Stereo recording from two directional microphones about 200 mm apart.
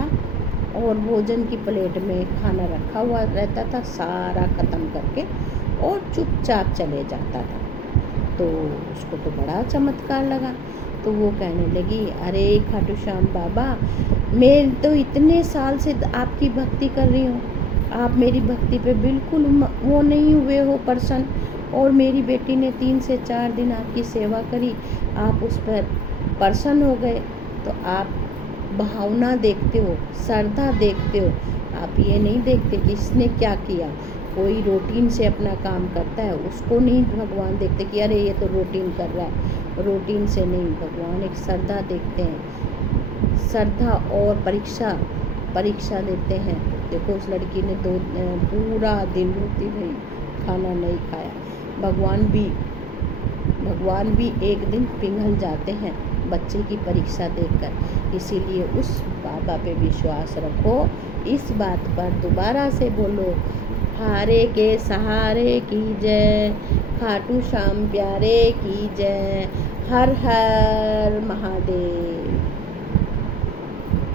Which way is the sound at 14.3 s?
15° right (ahead or behind).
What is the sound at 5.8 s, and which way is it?
A woman's voice, 15° right (ahead or behind).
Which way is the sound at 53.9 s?
15° right (ahead or behind).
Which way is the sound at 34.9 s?
15° right (ahead or behind).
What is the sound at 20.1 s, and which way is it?
Speech, 15° right (ahead or behind).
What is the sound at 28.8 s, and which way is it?
Speech, 15° right (ahead or behind).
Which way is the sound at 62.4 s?
15° right (ahead or behind).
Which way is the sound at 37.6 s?
15° right (ahead or behind).